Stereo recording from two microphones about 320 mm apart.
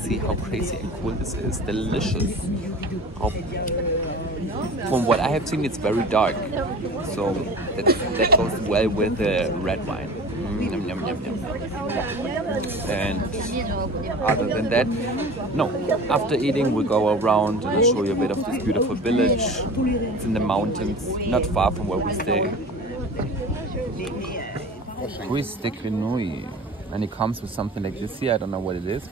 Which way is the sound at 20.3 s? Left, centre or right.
Centre.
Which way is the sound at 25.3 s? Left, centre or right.
Centre.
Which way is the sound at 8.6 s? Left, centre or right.
Centre.